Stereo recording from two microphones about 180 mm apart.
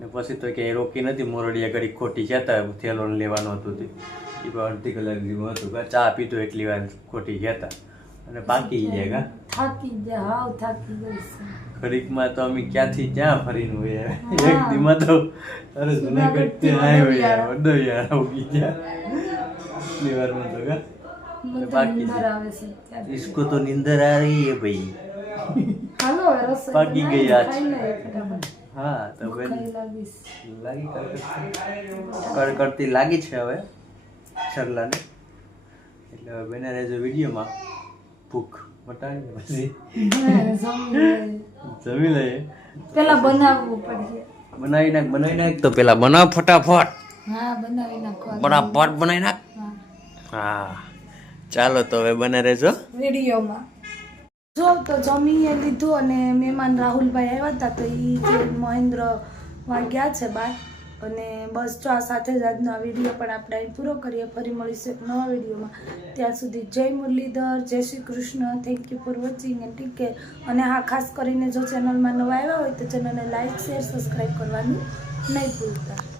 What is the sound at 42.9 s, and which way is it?
Speech, 10° right (ahead or behind).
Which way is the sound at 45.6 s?
Centre (ahead or behind).